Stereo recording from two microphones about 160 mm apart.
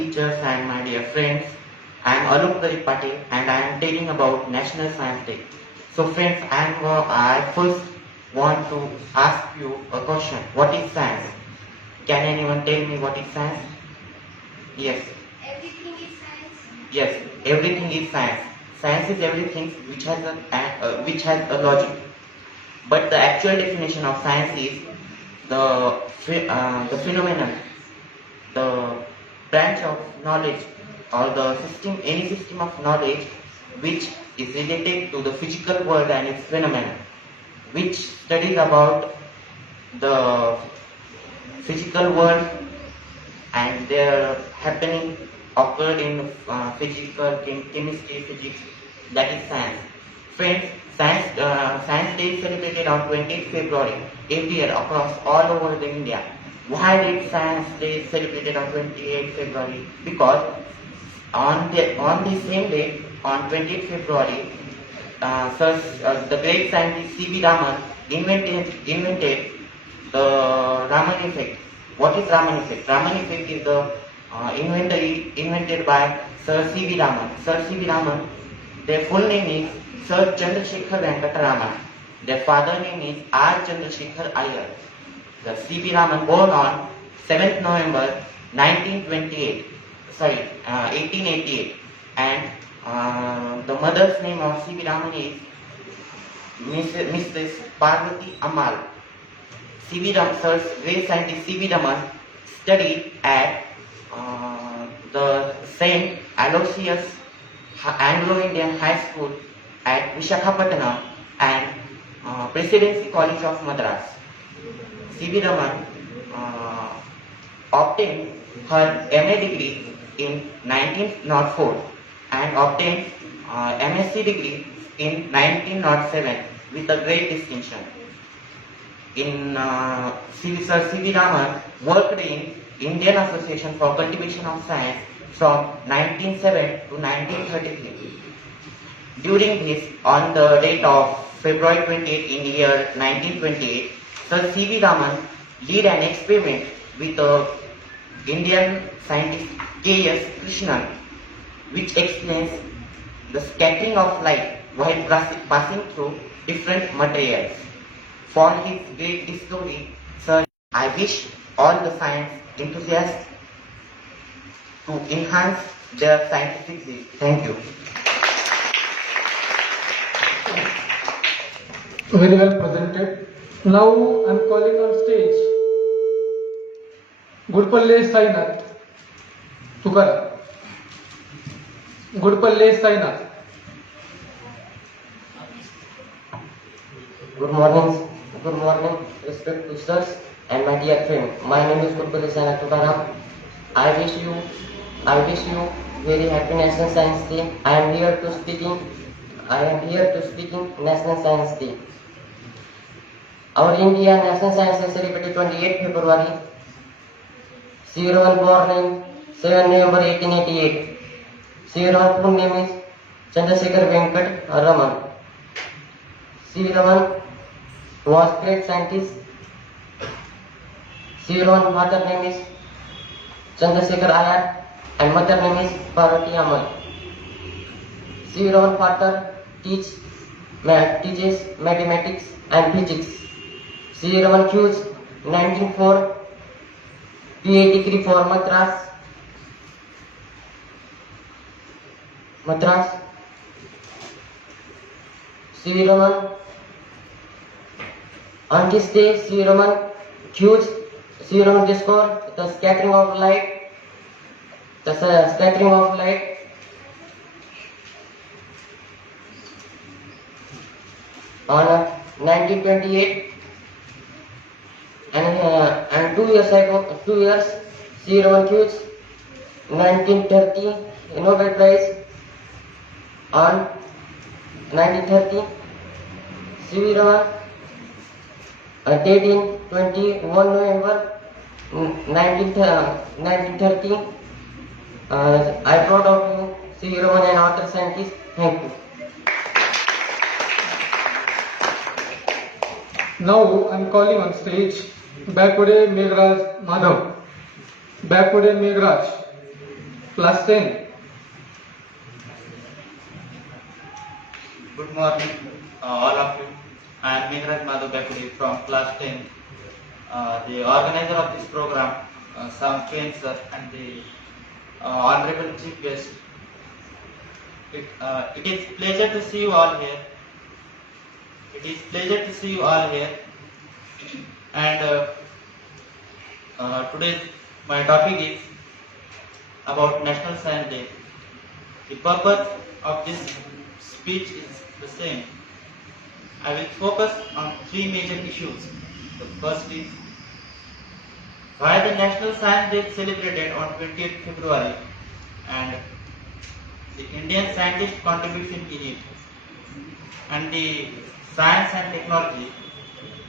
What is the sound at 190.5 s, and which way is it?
A man's voice, 30° right (ahead or behind).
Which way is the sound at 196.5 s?
30° right (ahead or behind).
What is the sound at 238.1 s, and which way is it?
Speech, 30° right (ahead or behind).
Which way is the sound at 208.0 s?
35° right (ahead or behind).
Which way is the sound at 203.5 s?
30° right (ahead or behind).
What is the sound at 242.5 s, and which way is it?
Speech, 30° right (ahead or behind).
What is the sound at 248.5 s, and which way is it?
Speech, 35° right (ahead or behind).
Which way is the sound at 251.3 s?
35° right (ahead or behind).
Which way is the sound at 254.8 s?
30° right (ahead or behind).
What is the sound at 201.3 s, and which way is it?
A man's voice, 30° right (ahead or behind).